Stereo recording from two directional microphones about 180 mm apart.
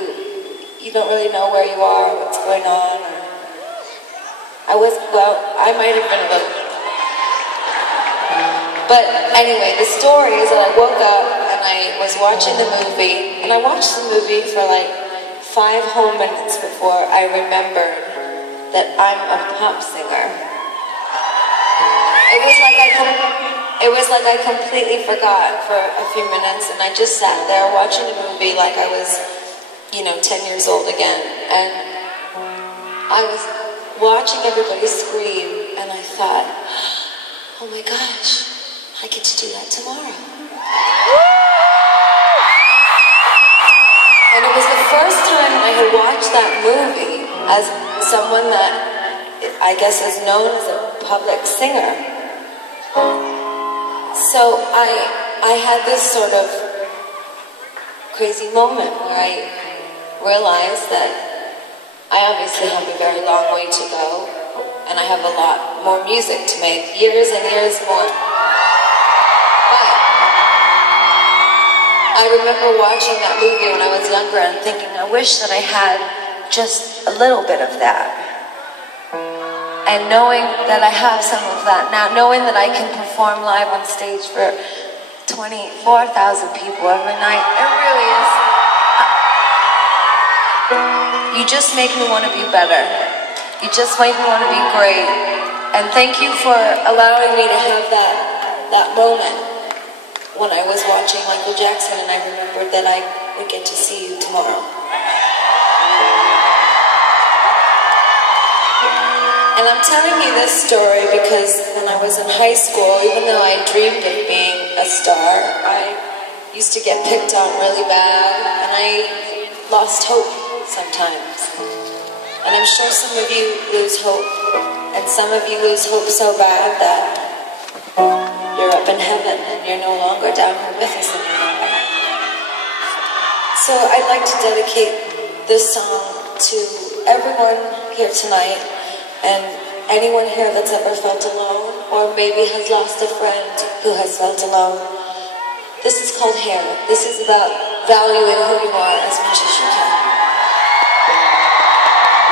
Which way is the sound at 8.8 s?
30° left (ahead or behind).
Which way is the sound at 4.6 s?
30° left (ahead or behind).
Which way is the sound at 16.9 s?
30° left (ahead or behind).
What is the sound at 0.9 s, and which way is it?
A woman's voice, 30° left (ahead or behind).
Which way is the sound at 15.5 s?
30° left (ahead or behind).